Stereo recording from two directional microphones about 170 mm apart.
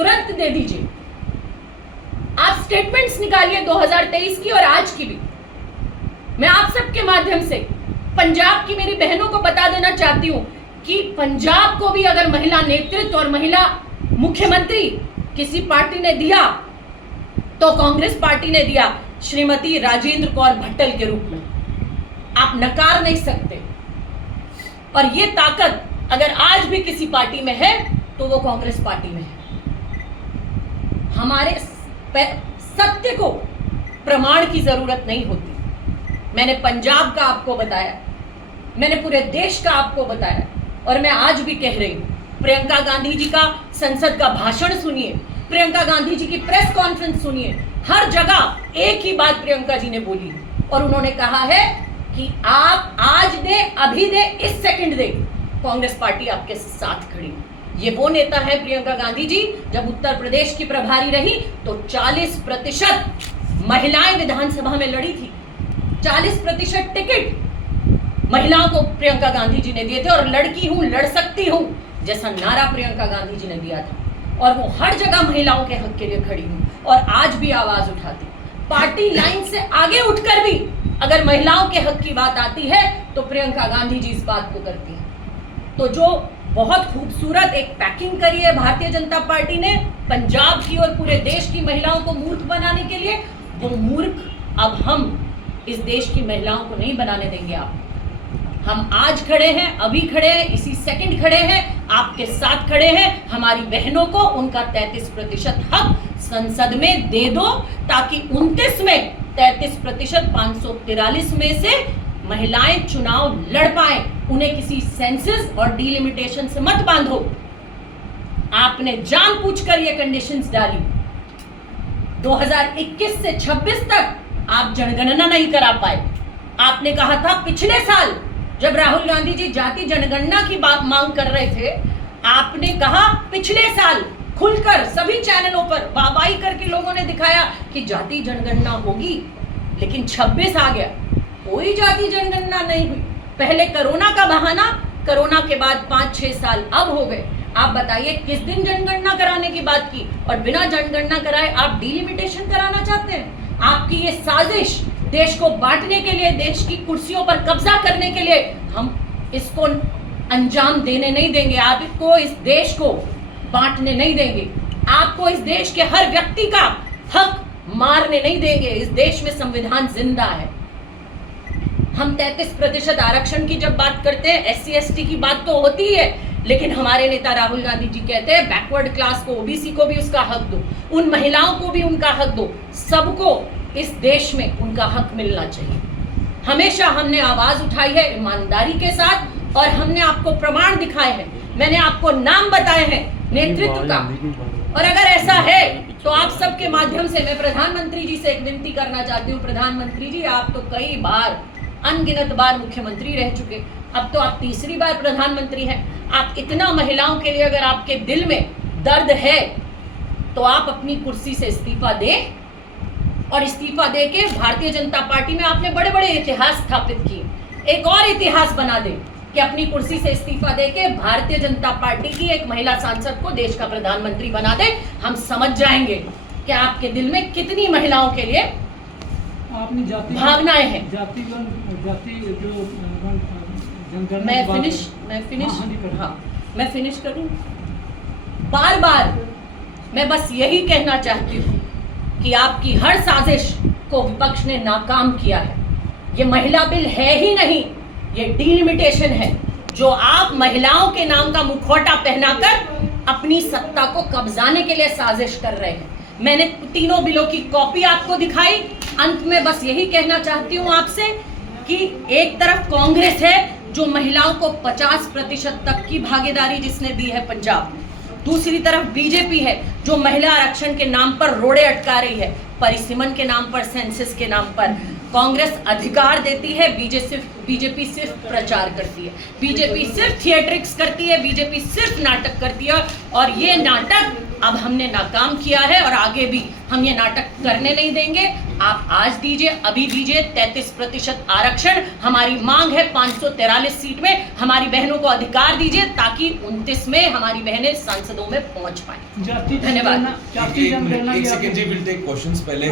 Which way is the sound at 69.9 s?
5° right (ahead or behind).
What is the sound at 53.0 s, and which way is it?
A woman's voice, 10° right (ahead or behind).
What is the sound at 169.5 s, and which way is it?
A woman's voice, 10° right (ahead or behind).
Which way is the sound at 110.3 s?
10° right (ahead or behind).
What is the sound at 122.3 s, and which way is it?
A woman's voice, 10° right (ahead or behind).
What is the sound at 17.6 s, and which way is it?
A woman's voice, 10° right (ahead or behind).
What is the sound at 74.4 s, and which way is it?
A woman's voice, 10° right (ahead or behind).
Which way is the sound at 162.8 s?
20° left (ahead or behind).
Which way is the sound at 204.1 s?
10° right (ahead or behind).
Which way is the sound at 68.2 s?
5° right (ahead or behind).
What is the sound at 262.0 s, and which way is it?
A woman's voice, 5° right (ahead or behind).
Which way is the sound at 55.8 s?
10° right (ahead or behind).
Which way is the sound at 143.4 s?
10° right (ahead or behind).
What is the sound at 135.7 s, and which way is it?
A woman's voice, 5° right (ahead or behind).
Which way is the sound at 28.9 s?
15° right (ahead or behind).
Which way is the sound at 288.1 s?
15° right (ahead or behind).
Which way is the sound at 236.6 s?
10° right (ahead or behind).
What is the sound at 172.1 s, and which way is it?
A woman's voice, 10° right (ahead or behind).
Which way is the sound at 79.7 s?
10° right (ahead or behind).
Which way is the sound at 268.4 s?
10° right (ahead or behind).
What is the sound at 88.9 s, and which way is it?
A woman's voice, 15° right (ahead or behind).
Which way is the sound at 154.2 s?
10° right (ahead or behind).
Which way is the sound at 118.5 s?
5° right (ahead or behind).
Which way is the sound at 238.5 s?
10° right (ahead or behind).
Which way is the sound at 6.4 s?
10° right (ahead or behind).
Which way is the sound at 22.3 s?
10° right (ahead or behind).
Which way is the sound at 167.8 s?
5° right (ahead or behind).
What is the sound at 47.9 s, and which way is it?
A woman's voice, 10° right (ahead or behind).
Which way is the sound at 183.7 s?
10° right (ahead or behind).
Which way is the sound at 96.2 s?
10° right (ahead or behind).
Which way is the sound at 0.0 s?
15° right (ahead or behind).